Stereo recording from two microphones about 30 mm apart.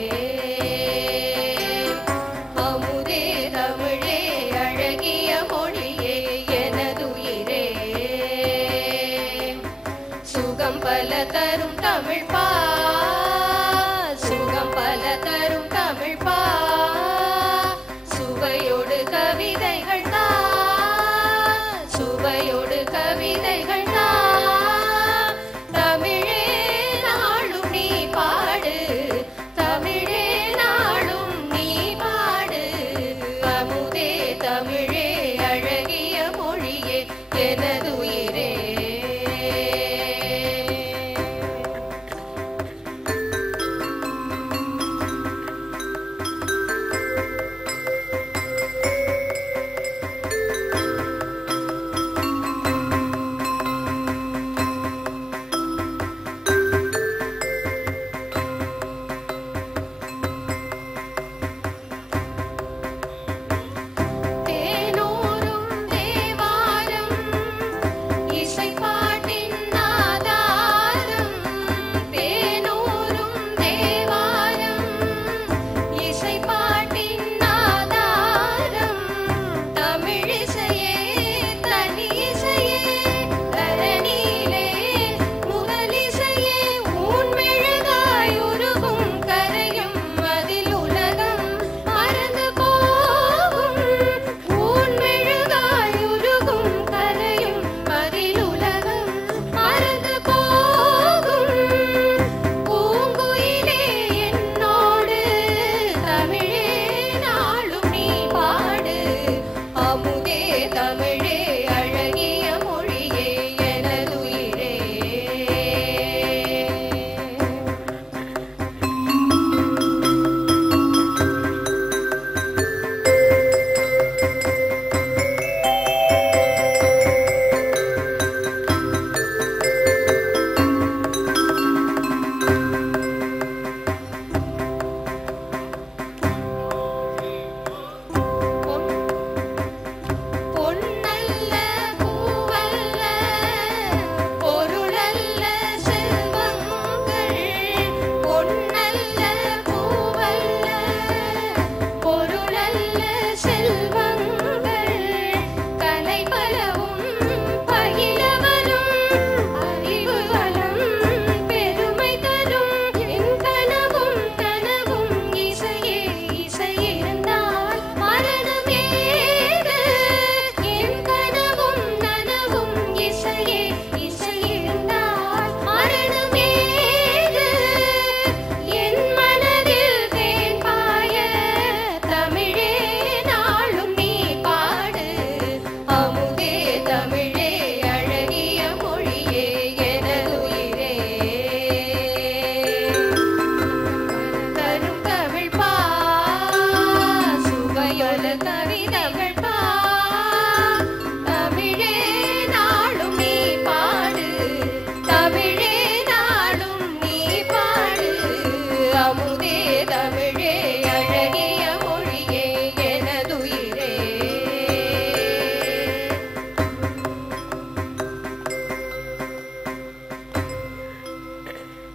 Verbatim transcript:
தரும் தமிழ் பா சுகம் பல தரும் தமிழ் பா சுவையோடு கவிதைகள் தா சுவையோடு கவிதைகள் தா தமிழே நாளும் நீ பாடு தமிழே நாளும் நீ பாடு அமுதே தமிழே அழகிய மொழியே எனதுயிரே.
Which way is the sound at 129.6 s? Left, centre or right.
Right.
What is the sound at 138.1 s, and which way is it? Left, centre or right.
Music, right.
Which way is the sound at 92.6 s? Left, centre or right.
Right.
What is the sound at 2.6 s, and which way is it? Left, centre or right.
Carnatic music, centre.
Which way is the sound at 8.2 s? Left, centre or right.
Right.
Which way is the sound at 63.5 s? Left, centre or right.
Centre.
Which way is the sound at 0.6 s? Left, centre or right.
Centre.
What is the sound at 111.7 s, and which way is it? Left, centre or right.
Music, centre.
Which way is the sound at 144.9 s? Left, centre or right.
Right.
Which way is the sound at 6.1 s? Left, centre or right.
Centre.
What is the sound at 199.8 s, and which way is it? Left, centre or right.
Music, centre.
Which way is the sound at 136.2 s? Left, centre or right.
Centre.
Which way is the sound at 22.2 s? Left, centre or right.
Centre.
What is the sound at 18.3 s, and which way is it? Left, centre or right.
Carnatic music, right.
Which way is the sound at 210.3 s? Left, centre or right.
Centre.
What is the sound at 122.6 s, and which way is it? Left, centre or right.
Music, centre.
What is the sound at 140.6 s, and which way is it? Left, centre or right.
Music, centre.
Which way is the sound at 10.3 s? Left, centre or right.
Centre.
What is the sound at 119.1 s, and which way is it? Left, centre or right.
Music, right.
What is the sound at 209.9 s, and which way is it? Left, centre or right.
Carnatic music, centre.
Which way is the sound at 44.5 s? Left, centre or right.
Right.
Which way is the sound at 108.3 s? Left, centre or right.
Right.